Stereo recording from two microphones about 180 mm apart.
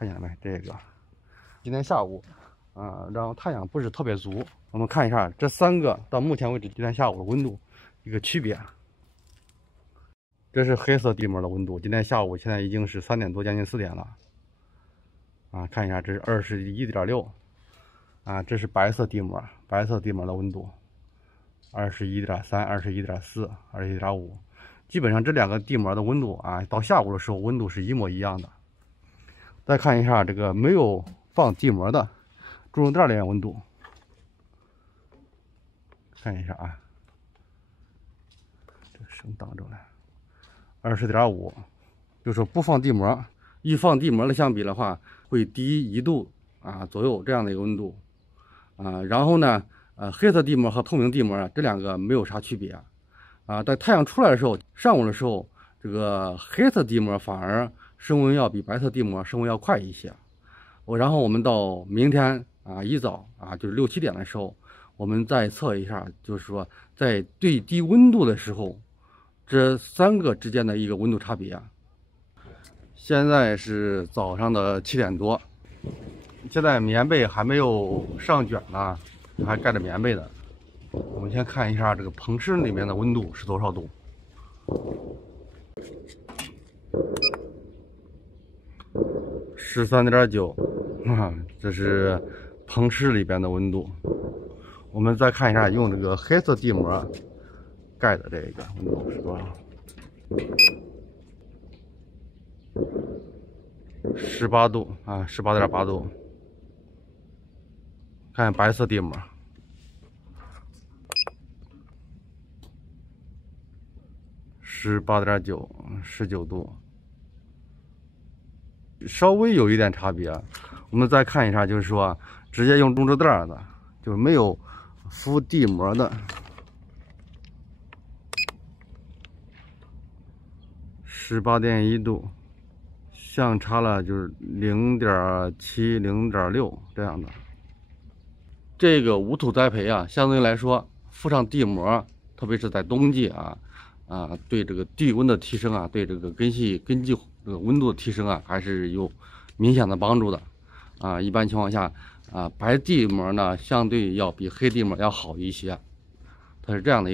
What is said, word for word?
看见了没？这个今天下午啊，然后太阳不是特别足。我们看一下这三个到目前为止今天下午的温度一个区别。这是黑色地膜的温度，今天下午现在已经是三点多，将近四点了。啊，看一下，这是二十一点六。啊，这是白色地膜，白色地膜的温度二十一点三、二十一点四、二十一点五。基本上这两个地膜的温度啊，到下午的时候温度是一模一样的。再看一下这个没有放地膜的注入袋里面温度，看一下啊，这个绳挡着了，二十点五，就是不放地膜，一放地膜的相比的话，会低一度啊左右这样的一个温度啊。然后呢，呃，黑色地膜和透明地膜啊，这两个没有啥区别啊。在太阳出来的时候，上午的时候，这个黑色地膜反而升温要比白色地膜升温要快一些。我然后我们到明天啊一早啊，就是六七点的时候，我们再测一下，就是说在最低温度的时候，这三个之间的一个温度差别。现在是早上的七点多，现在棉被还没有上卷呢，还盖着棉被的。我们先看一下这个棚室里面的温度是多少度。十三点九，啊，这是棚室里边的温度。我们再看一下用这个黑色地膜盖的这个温度是多少？十八度啊，十八点八度。看白色地膜，十八点九，十九度。稍微有一点差别，我们再看一下，就是说直接用种植袋的，就是没有敷地膜的，十八点一度，相差了就是零点七、零点六这样的。这个无土栽培啊，相对来说敷上地膜，特别是在冬季啊啊，对这个地温的提升啊，对这个根系根基这个温度的提升啊，还是有明显的帮助的啊。一般情况下啊，白地膜呢相对要比黑地膜要好一些，它是这样的一个。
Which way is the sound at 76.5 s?
10° left (ahead or behind).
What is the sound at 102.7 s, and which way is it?
Alarm clock, 70° left (ahead or behind).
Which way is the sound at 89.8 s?
10° left (ahead or behind).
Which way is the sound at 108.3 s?
5° left (ahead or behind).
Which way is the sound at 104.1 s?
5° left (ahead or behind).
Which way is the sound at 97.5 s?
15° left (ahead or behind).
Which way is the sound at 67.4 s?
10° left (ahead or behind).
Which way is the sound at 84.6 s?
35° left (ahead or behind).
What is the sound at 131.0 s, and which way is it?
Speech, 10° left (ahead or behind).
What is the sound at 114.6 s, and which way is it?
Speech, 10° left (ahead or behind).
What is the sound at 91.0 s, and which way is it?
Speech, 10° left (ahead or behind).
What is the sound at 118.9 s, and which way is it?
Speech, 10° left (ahead or behind).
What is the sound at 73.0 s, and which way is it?
Speech, 5° left (ahead or behind).